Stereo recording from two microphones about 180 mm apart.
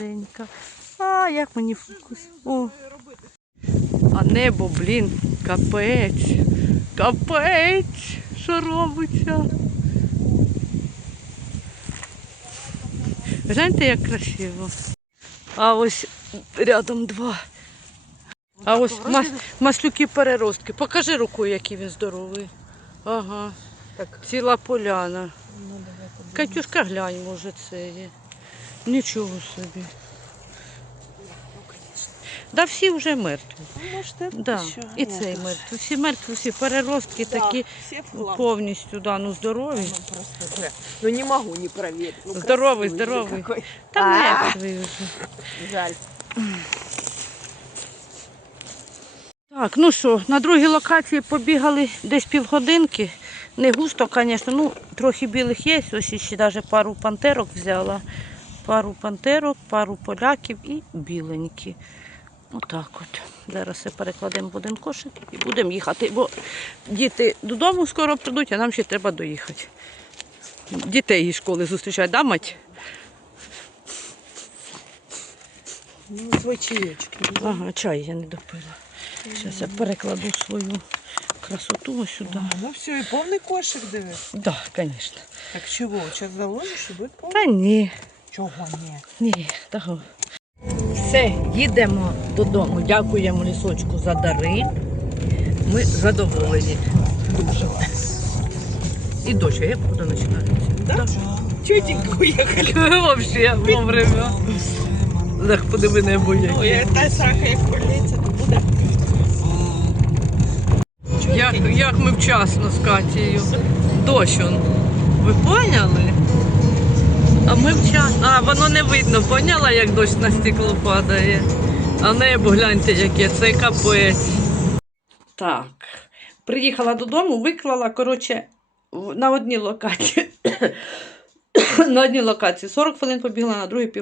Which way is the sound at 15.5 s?
5° left (ahead or behind).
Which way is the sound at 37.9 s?
45° right (ahead or behind).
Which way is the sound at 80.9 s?
15° left (ahead or behind).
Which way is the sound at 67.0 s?
15° left (ahead or behind).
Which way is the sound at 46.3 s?
20° left (ahead or behind).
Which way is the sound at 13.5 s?
Centre (ahead or behind).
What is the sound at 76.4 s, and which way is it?
Speech, 55° left (ahead or behind).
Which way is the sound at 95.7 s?
Centre (ahead or behind).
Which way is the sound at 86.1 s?
65° left (ahead or behind).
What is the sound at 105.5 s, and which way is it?
Speech, centre (ahead or behind).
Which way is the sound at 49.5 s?
Centre (ahead or behind).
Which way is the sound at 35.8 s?
Centre (ahead or behind).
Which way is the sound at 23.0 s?
Centre (ahead or behind).